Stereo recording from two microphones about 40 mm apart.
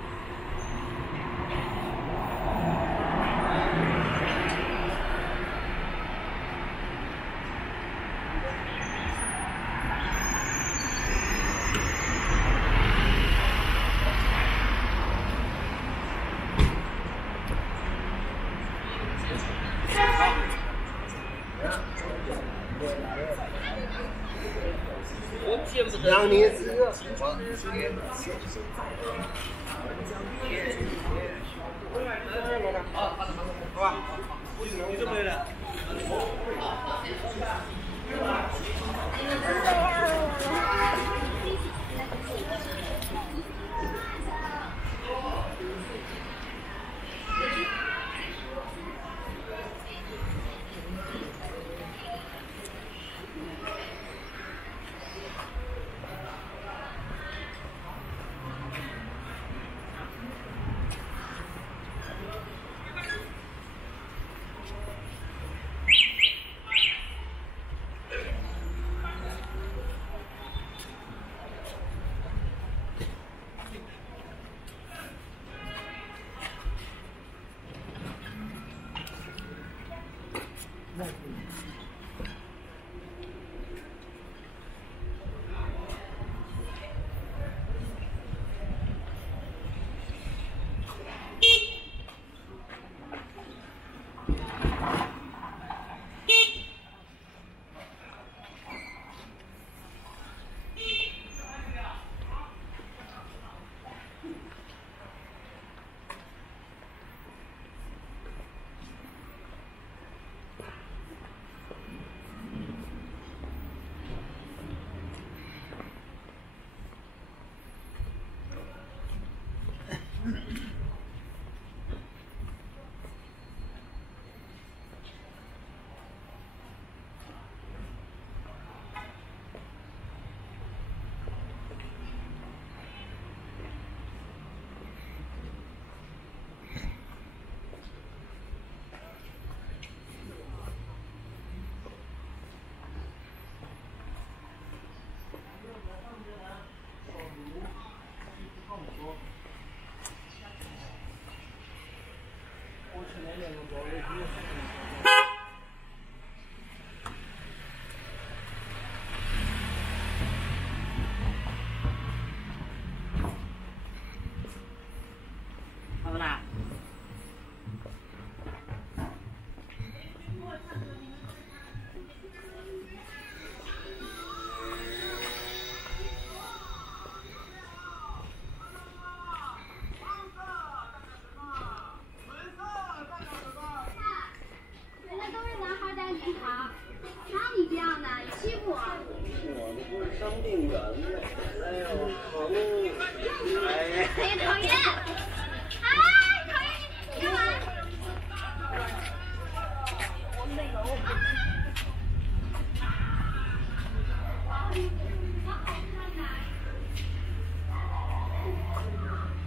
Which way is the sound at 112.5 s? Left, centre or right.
Centre.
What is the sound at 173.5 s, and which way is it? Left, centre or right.
Music, left.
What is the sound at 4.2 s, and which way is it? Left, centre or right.
Vehicle, centre.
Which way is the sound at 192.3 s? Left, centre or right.
Left.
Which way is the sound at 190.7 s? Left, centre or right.
Left.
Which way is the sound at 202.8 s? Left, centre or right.
Centre.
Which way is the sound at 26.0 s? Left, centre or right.
Left.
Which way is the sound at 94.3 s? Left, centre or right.
Left.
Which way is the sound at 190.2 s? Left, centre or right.
Left.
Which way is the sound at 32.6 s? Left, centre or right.
Centre.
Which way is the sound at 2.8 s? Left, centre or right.
Centre.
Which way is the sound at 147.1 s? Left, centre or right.
Left.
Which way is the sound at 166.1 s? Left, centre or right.
Left.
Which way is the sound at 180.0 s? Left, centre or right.
Left.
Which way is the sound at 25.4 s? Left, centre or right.
Left.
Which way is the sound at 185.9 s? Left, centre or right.
Left.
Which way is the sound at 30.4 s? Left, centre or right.
Centre.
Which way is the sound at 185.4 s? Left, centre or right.
Left.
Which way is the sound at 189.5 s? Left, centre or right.
Left.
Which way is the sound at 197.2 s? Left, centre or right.
Centre.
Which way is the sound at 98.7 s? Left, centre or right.
Centre.